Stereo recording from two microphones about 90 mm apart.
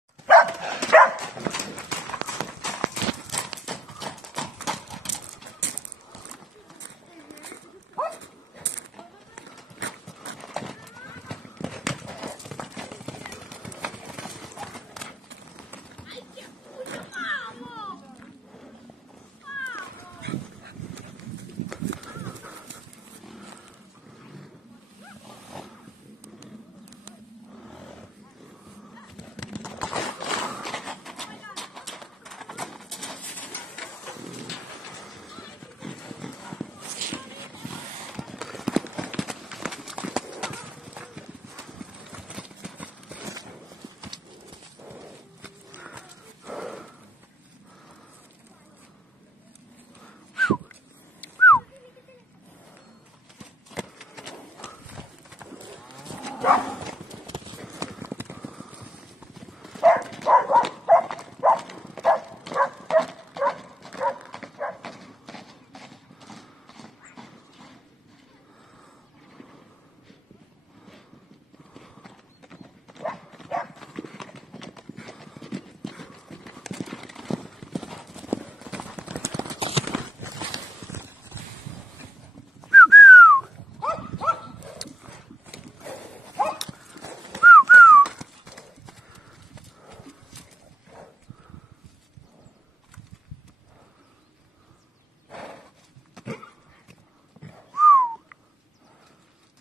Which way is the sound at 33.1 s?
15° left (ahead or behind).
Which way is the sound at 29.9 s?
Centre (ahead or behind).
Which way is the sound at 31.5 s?
Centre (ahead or behind).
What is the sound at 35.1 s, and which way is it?
Horse, centre (ahead or behind).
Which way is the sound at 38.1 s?
Centre (ahead or behind).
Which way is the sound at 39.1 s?
Centre (ahead or behind).